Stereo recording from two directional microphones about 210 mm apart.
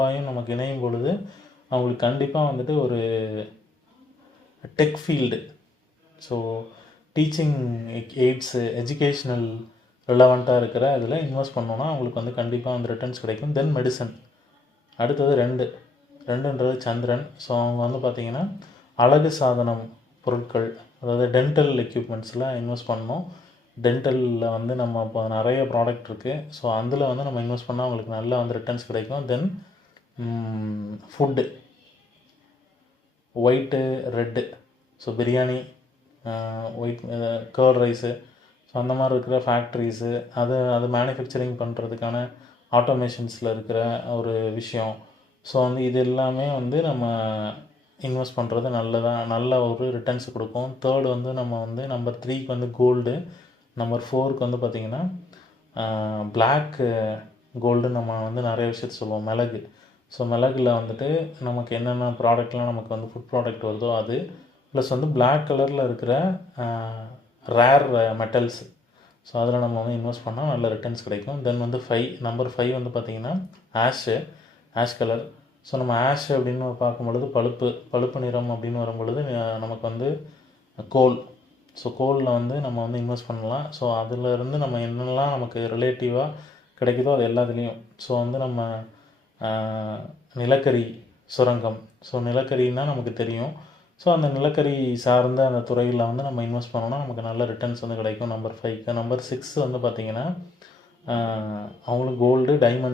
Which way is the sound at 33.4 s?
20° left (ahead or behind).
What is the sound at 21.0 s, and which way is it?
Speech, 20° left (ahead or behind).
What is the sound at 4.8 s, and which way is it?
A man's voice, 20° left (ahead or behind).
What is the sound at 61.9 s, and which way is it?
Speech, 20° left (ahead or behind).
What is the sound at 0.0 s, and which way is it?
A man's voice, 20° left (ahead or behind).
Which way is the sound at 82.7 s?
20° left (ahead or behind).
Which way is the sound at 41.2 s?
20° left (ahead or behind).